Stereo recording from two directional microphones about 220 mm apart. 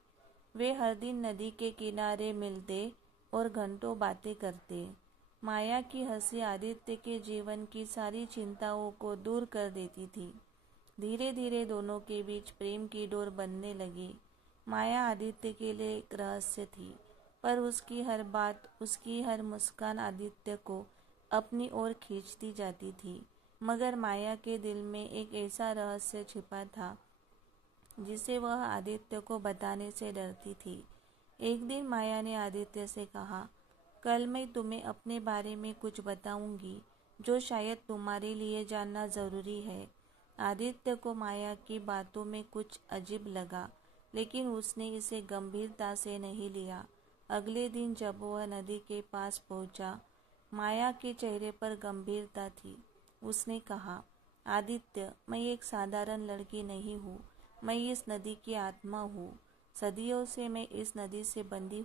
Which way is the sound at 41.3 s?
25° right (ahead or behind).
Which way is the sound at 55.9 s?
25° right (ahead or behind).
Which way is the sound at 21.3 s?
25° right (ahead or behind).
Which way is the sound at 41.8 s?
25° right (ahead or behind).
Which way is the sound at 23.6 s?
25° right (ahead or behind).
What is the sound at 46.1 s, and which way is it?
Speech, 25° right (ahead or behind).